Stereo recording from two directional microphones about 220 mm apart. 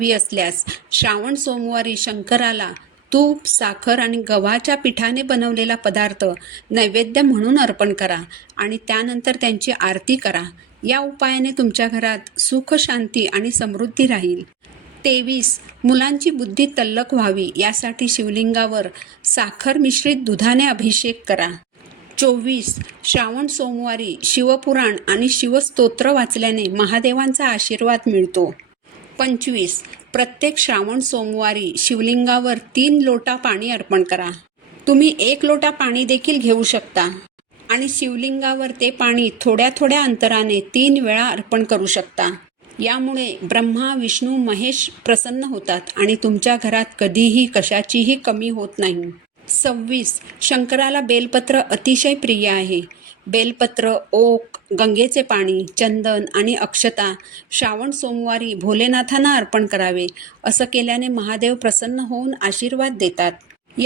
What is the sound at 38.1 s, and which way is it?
A woman's voice, 35° right (ahead or behind).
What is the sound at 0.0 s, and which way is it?
A woman's voice, 40° right (ahead or behind).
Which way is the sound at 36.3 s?
35° right (ahead or behind).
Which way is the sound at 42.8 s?
35° right (ahead or behind).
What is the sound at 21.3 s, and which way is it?
A woman's voice, 35° right (ahead or behind).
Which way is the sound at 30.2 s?
40° right (ahead or behind).